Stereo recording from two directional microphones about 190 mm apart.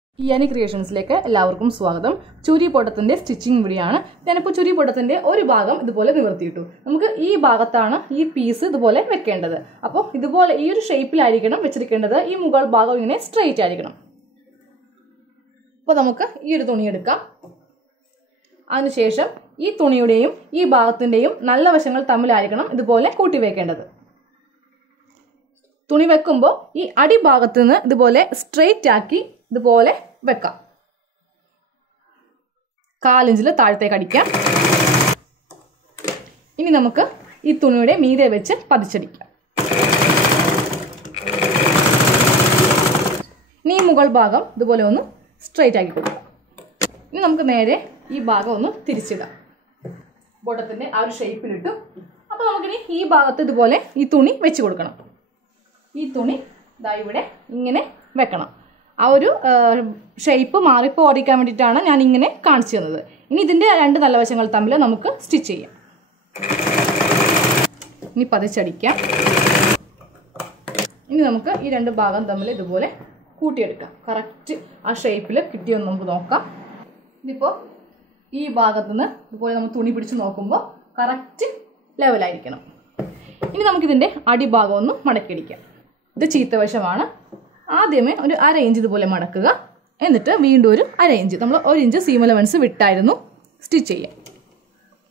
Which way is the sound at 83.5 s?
35° right (ahead or behind).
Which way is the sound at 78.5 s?
35° right (ahead or behind).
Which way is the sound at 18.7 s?
35° right (ahead or behind).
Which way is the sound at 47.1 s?
50° right (ahead or behind).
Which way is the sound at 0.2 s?
25° right (ahead or behind).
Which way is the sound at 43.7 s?
50° right (ahead or behind).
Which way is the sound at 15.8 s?
40° right (ahead or behind).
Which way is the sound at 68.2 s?
50° right (ahead or behind).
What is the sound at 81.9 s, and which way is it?
A woman's voice, 40° right (ahead or behind).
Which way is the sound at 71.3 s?
50° right (ahead or behind).